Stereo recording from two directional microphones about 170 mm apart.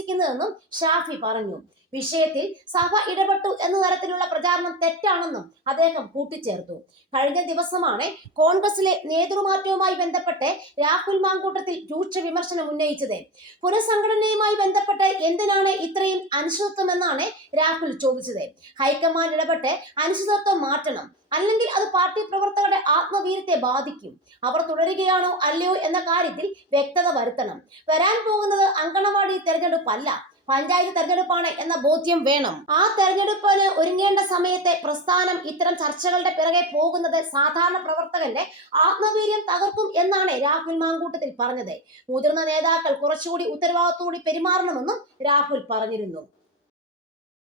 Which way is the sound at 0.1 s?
25° right (ahead or behind).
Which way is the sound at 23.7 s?
25° right (ahead or behind).